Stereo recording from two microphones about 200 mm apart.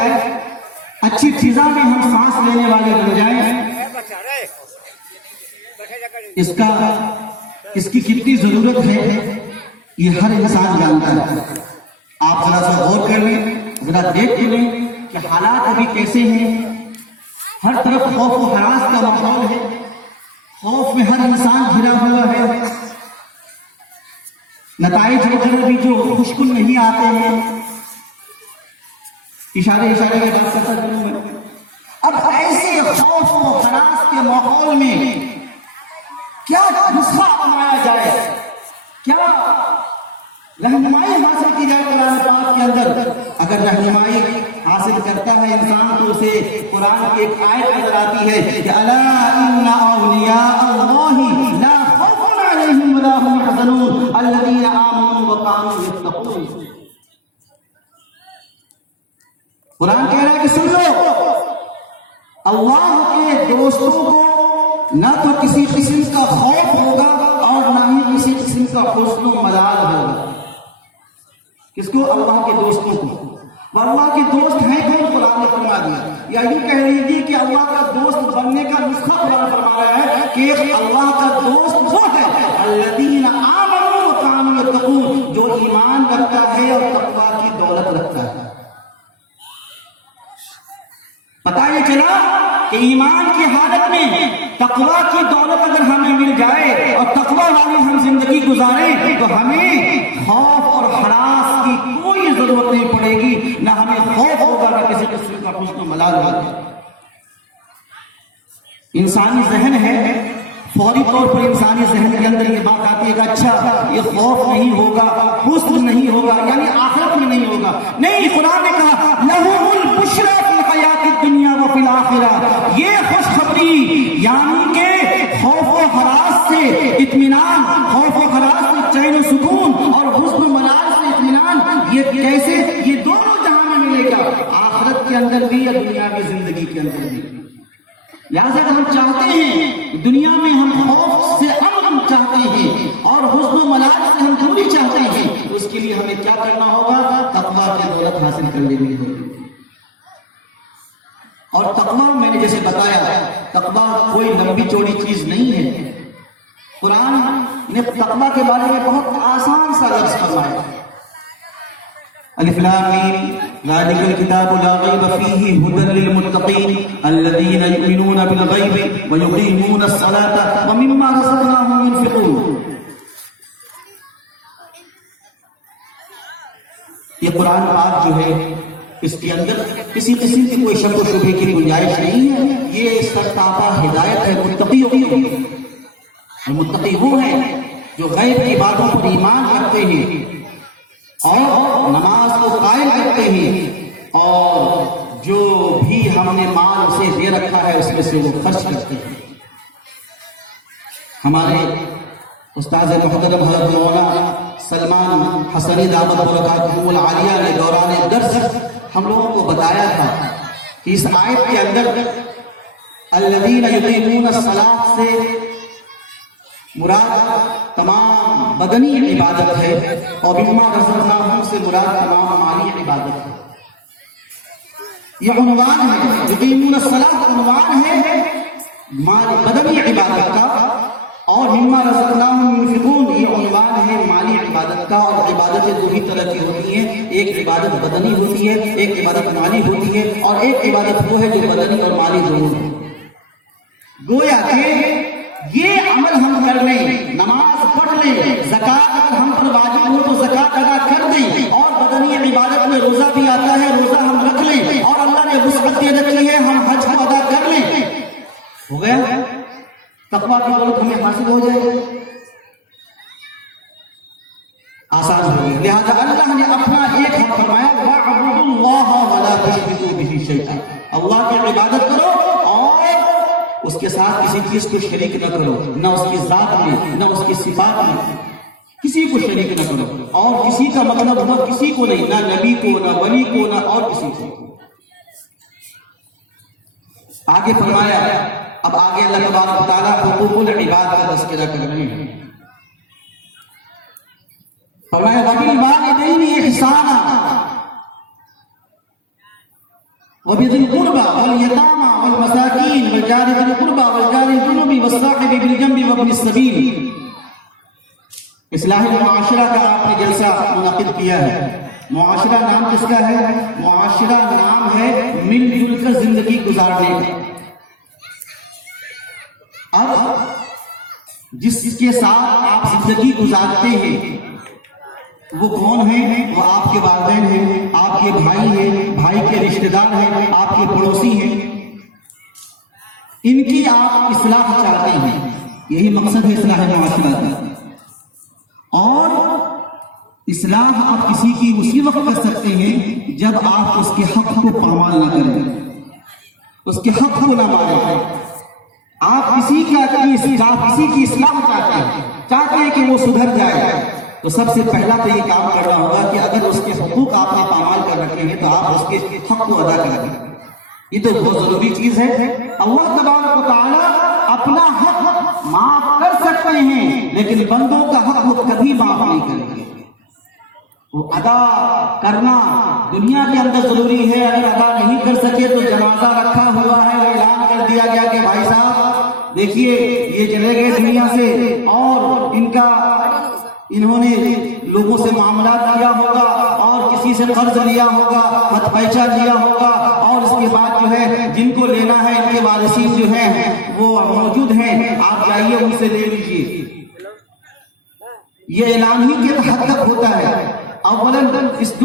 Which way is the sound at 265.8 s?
50° left (ahead or behind).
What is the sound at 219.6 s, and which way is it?
Speech, 50° right (ahead or behind).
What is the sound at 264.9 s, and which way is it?
A woman's voice, 45° left (ahead or behind).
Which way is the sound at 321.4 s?
45° left (ahead or behind).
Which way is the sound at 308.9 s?
45° left (ahead or behind).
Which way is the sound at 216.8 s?
45° left (ahead or behind).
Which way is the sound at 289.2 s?
45° left (ahead or behind).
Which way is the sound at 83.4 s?
50° right (ahead or behind).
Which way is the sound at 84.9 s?
45° left (ahead or behind).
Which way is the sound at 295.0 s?
45° left (ahead or behind).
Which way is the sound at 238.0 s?
50° left (ahead or behind).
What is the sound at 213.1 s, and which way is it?
A man's voice, 50° left (ahead or behind).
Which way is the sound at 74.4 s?
50° right (ahead or behind).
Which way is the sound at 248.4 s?
50° left (ahead or behind).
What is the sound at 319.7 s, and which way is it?
Dog, 45° left (ahead or behind).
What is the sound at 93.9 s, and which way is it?
Chuckle, 55° left (ahead or behind).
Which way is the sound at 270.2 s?
45° left (ahead or behind).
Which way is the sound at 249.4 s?
45° left (ahead or behind).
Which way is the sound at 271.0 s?
45° left (ahead or behind).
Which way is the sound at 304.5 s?
45° left (ahead or behind).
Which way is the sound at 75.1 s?
45° left (ahead or behind).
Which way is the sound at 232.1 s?
50° left (ahead or behind).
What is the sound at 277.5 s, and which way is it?
A woman's voice, 45° left (ahead or behind).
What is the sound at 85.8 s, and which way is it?
A man's voice, 45° right (ahead or behind).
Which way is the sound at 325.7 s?
50° left (ahead or behind).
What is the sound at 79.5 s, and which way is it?
A man's voice, 45° left (ahead or behind).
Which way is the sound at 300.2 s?
45° left (ahead or behind).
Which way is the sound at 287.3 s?
45° left (ahead or behind).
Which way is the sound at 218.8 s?
45° left (ahead or behind).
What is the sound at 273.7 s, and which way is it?
A woman's voice, 45° left (ahead or behind).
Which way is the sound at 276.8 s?
45° right (ahead or behind).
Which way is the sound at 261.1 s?
45° left (ahead or behind).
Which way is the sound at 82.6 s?
45° left (ahead or behind).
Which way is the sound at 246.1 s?
50° right (ahead or behind).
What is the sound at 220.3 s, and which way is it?
A man's voice, 50° left (ahead or behind).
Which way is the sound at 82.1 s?
50° right (ahead or behind).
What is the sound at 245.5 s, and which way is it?
Speech, 45° left (ahead or behind).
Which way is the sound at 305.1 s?
45° left (ahead or behind).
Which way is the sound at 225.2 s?
50° left (ahead or behind).